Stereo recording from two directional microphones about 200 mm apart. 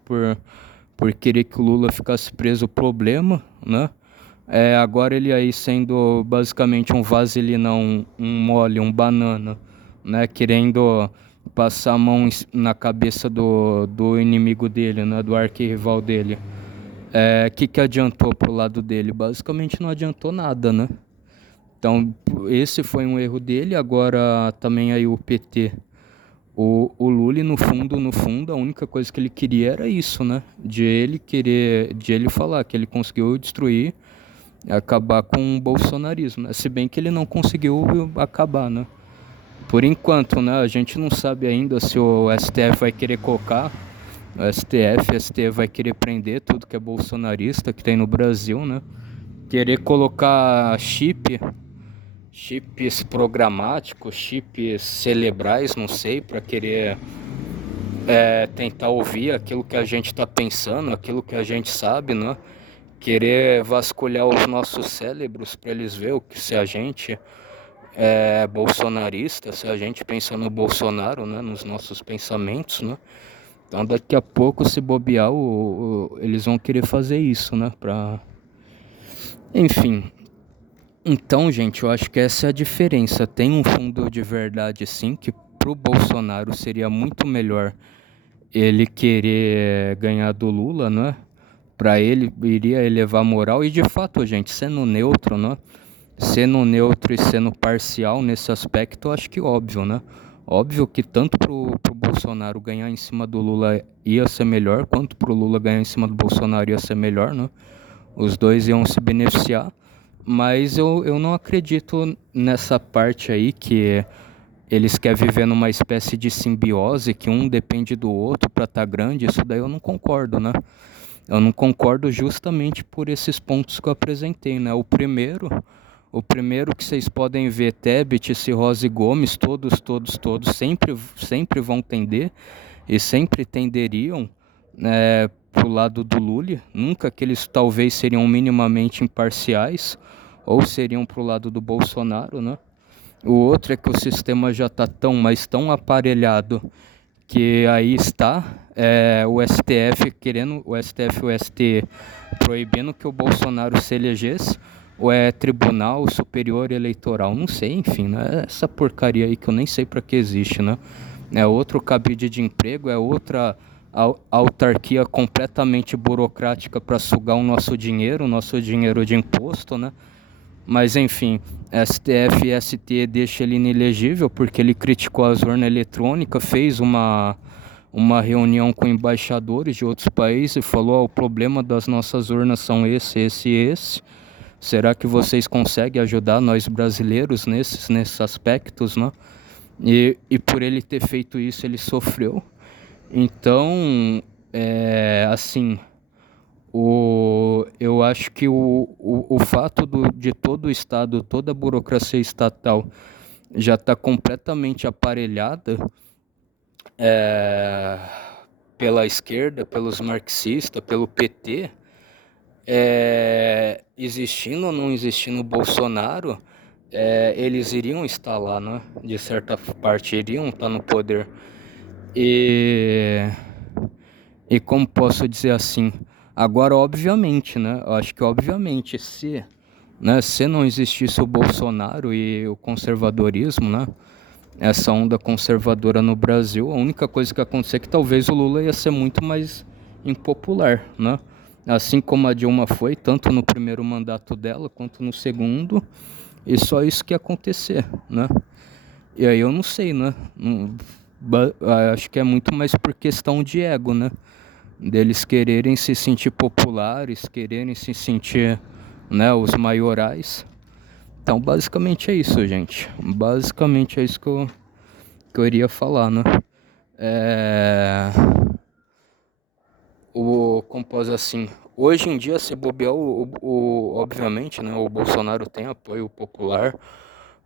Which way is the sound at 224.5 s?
60° right (ahead or behind).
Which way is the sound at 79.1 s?
55° right (ahead or behind).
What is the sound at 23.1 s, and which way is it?
Speech, 45° right (ahead or behind).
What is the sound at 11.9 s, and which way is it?
Speech, 60° right (ahead or behind).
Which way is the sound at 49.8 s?
40° right (ahead or behind).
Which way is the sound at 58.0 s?
45° right (ahead or behind).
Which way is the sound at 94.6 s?
60° right (ahead or behind).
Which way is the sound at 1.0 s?
50° right (ahead or behind).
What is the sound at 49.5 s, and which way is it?
Speech, 20° right (ahead or behind).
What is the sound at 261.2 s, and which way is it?
Speech, 55° right (ahead or behind).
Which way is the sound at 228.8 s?
5° left (ahead or behind).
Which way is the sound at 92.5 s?
45° right (ahead or behind).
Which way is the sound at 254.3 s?
55° right (ahead or behind).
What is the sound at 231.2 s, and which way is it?
Speech, 60° right (ahead or behind).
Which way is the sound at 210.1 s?
55° right (ahead or behind).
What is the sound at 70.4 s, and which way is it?
Speech, 55° right (ahead or behind).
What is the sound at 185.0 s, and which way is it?
Speech, 45° right (ahead or behind).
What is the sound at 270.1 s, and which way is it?
Speech, 55° right (ahead or behind).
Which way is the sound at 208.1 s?
45° right (ahead or behind).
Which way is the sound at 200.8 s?
45° right (ahead or behind).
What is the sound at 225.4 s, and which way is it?
Speech, 45° right (ahead or behind).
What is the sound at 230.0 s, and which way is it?
Speech, 50° right (ahead or behind).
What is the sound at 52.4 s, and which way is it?
Speech, 40° right (ahead or behind).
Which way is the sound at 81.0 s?
60° right (ahead or behind).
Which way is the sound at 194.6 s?
45° right (ahead or behind).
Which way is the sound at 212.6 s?
45° right (ahead or behind).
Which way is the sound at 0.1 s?
40° right (ahead or behind).